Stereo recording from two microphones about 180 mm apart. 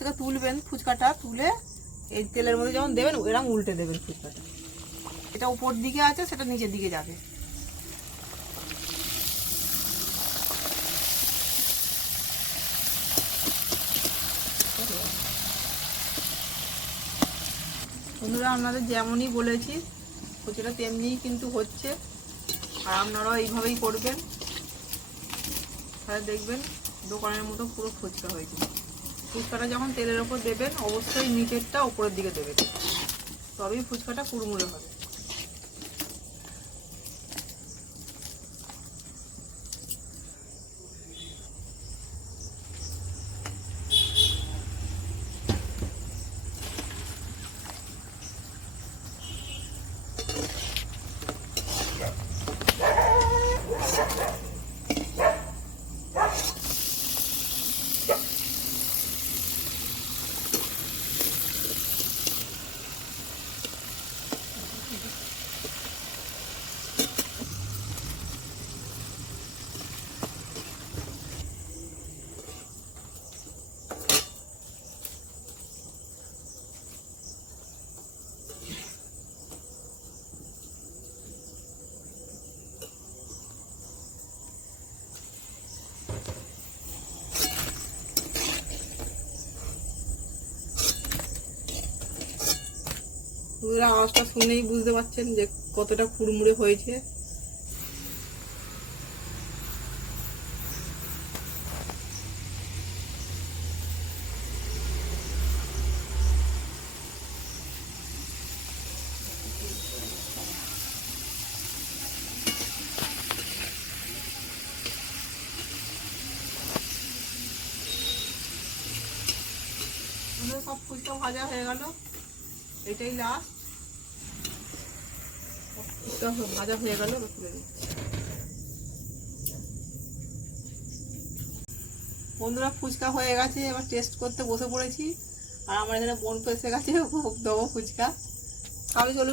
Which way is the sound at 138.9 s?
30° right (ahead or behind).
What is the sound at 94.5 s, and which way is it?
Cricket, 55° right (ahead or behind).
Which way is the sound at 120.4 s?
Centre (ahead or behind).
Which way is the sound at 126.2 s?
30° right (ahead or behind).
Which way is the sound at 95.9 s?
50° right (ahead or behind).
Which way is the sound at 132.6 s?
10° right (ahead or behind).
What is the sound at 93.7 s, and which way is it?
Speech, 50° right (ahead or behind).